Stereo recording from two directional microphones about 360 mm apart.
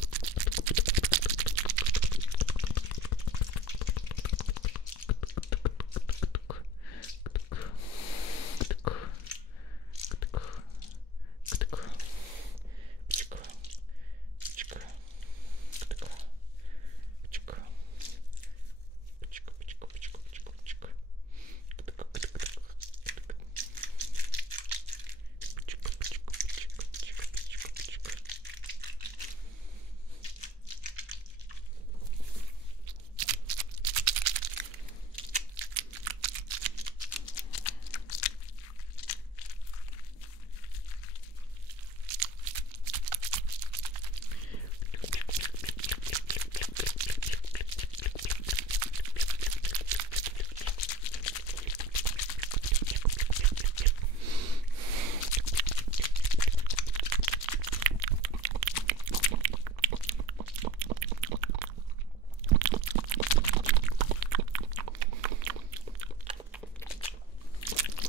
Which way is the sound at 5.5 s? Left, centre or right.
Left.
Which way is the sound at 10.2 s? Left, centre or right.
Left.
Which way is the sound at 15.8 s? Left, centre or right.
Centre.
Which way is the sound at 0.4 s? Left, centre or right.
Right.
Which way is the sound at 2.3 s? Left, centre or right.
Left.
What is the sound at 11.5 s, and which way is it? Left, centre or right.
Drip, left.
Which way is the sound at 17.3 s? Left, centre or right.
Right.